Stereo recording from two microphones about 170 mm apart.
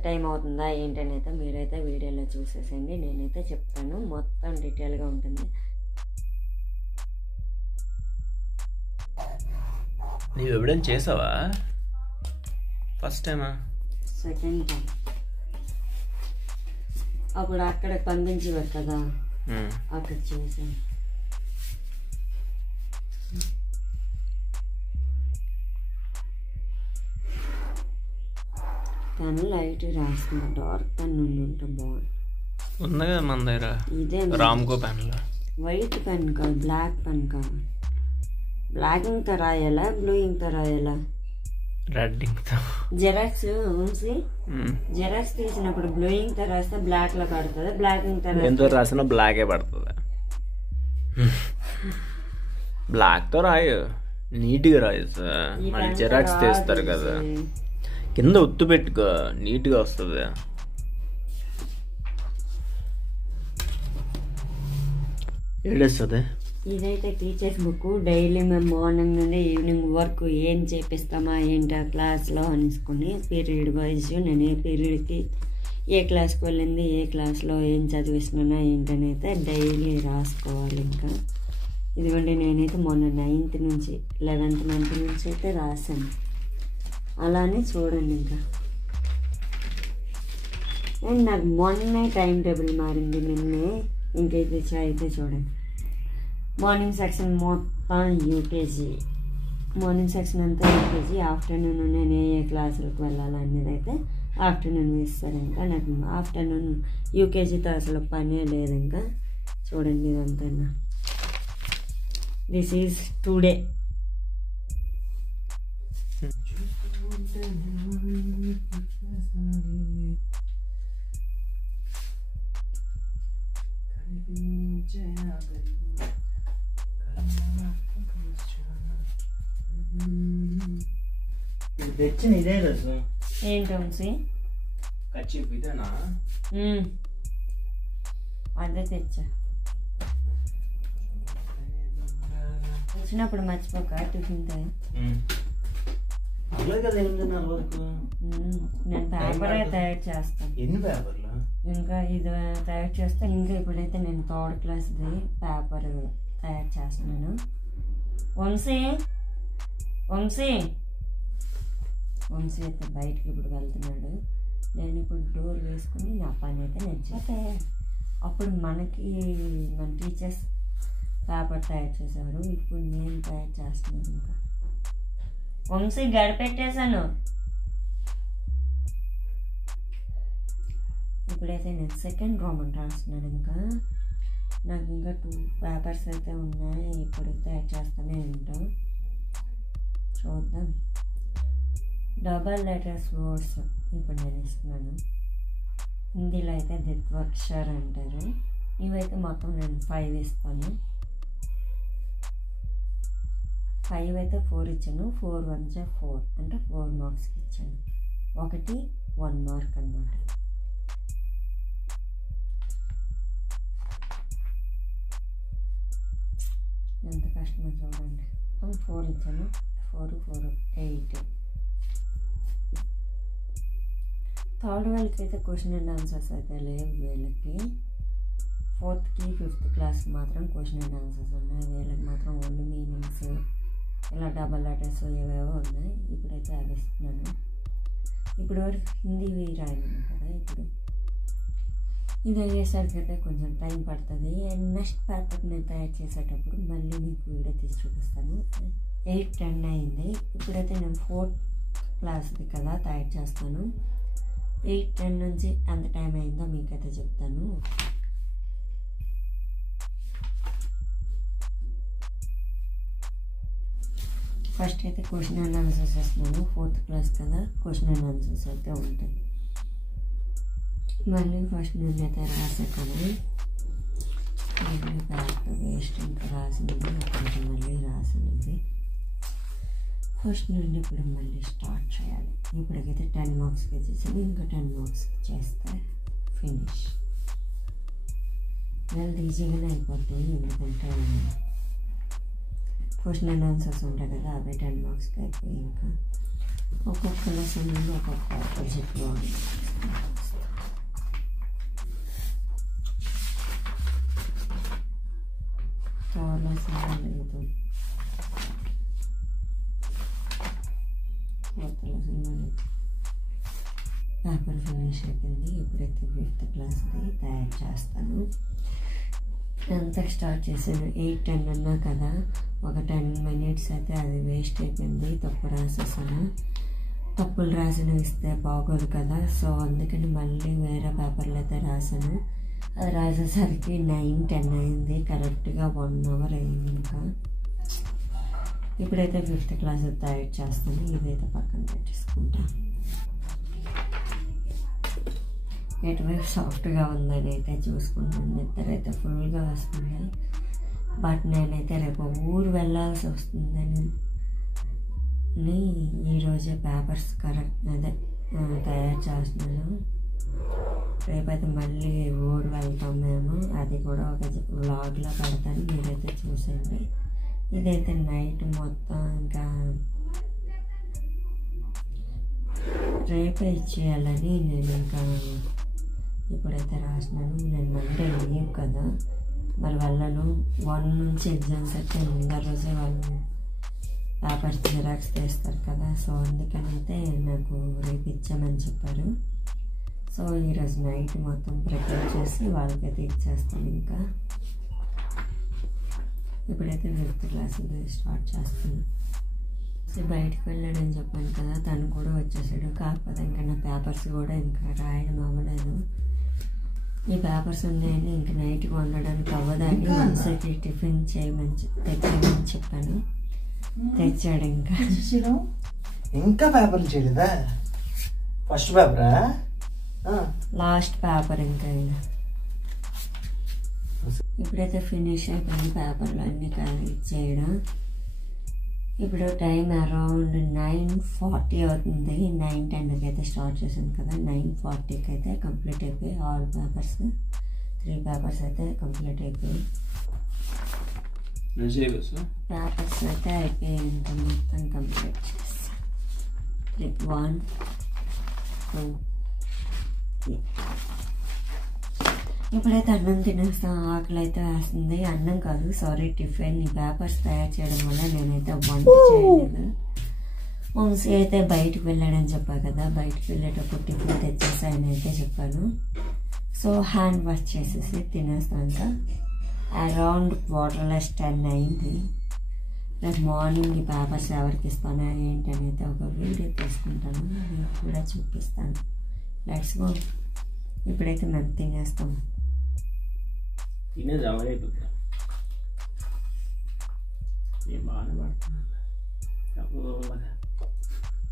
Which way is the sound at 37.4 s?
Centre (ahead or behind).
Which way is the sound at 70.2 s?
45° left (ahead or behind).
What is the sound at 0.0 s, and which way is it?
Speech, 5° right (ahead or behind).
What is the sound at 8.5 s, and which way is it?
Music, centre (ahead or behind).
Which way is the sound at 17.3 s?
Centre (ahead or behind).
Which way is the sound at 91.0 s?
10° right (ahead or behind).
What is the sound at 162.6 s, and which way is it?
Speech, centre (ahead or behind).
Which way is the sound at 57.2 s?
Centre (ahead or behind).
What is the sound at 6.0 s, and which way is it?
Music, centre (ahead or behind).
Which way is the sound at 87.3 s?
15° right (ahead or behind).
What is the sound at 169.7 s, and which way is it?
A woman's voice, 5° right (ahead or behind).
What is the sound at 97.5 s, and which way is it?
Speech, 30° left (ahead or behind).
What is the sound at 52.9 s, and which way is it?
Speech, 20° right (ahead or behind).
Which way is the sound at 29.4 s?
25° left (ahead or behind).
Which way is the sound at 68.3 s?
20° right (ahead or behind).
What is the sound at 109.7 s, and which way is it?
Speech, 25° left (ahead or behind).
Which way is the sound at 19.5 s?
Centre (ahead or behind).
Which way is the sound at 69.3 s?
50° left (ahead or behind).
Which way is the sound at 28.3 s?
Centre (ahead or behind).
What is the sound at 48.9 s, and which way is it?
Speech, 10° right (ahead or behind).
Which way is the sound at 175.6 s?
Centre (ahead or behind).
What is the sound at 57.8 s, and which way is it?
Speech, 25° right (ahead or behind).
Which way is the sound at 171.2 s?
5° right (ahead or behind).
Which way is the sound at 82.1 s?
40° left (ahead or behind).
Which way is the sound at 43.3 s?
Centre (ahead or behind).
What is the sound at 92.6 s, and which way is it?
Speech, 5° left (ahead or behind).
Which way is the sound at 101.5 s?
30° left (ahead or behind).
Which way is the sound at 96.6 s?
Centre (ahead or behind).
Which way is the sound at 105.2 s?
30° left (ahead or behind).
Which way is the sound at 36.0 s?
25° left (ahead or behind).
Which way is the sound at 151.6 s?
5° right (ahead or behind).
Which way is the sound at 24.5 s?
Centre (ahead or behind).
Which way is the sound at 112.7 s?
30° left (ahead or behind).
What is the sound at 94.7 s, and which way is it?
Speech, 5° left (ahead or behind).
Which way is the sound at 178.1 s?
Centre (ahead or behind).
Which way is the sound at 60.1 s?
10° right (ahead or behind).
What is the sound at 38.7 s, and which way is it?
Speech, 25° left (ahead or behind).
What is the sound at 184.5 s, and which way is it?
Music, centre (ahead or behind).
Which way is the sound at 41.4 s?
5° right (ahead or behind).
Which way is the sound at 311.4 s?
Centre (ahead or behind).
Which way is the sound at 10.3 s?
20° right (ahead or behind).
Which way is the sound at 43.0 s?
25° left (ahead or behind).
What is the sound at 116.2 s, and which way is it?
Speech, centre (ahead or behind).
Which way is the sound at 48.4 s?
25° right (ahead or behind).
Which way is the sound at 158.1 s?
10° right (ahead or behind).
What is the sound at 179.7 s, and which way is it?
Music, centre (ahead or behind).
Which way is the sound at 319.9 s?
10° right (ahead or behind).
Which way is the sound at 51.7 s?
20° right (ahead or behind).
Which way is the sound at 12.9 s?
20° right (ahead or behind).